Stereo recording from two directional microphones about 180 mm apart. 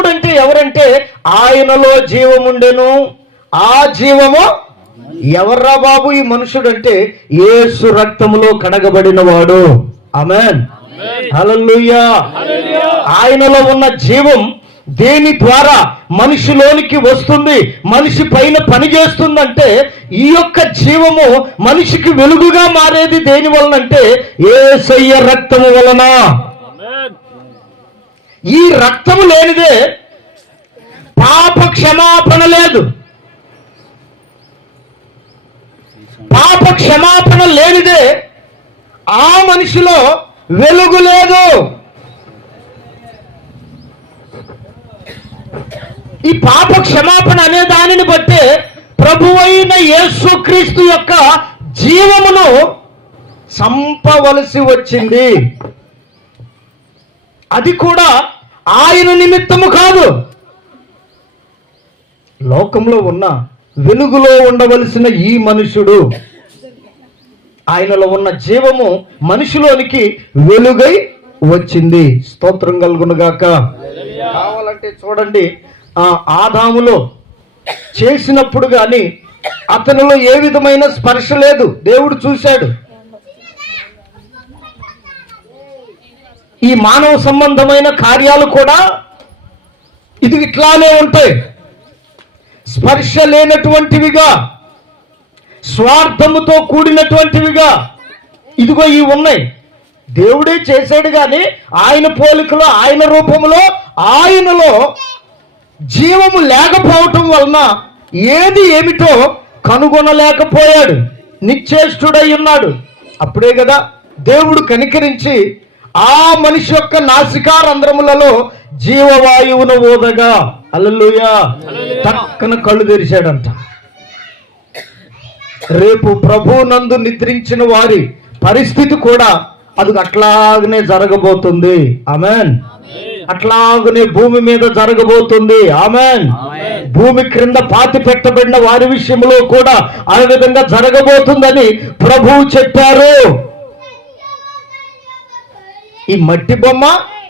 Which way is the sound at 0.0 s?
35° left (ahead or behind).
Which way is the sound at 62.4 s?
35° left (ahead or behind).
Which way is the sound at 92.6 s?
35° left (ahead or behind).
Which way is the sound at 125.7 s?
35° left (ahead or behind).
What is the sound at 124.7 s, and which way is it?
Cough, 10° left (ahead or behind).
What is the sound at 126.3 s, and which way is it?
A man's voice, 35° left (ahead or behind).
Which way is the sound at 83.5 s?
30° right (ahead or behind).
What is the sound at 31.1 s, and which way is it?
A man's voice, 35° left (ahead or behind).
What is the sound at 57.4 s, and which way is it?
A man's voice, 35° left (ahead or behind).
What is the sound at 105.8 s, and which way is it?
A man's voice, 35° left (ahead or behind).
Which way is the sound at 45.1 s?
10° left (ahead or behind).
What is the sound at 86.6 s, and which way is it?
Speech, 30° left (ahead or behind).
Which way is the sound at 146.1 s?
35° left (ahead or behind).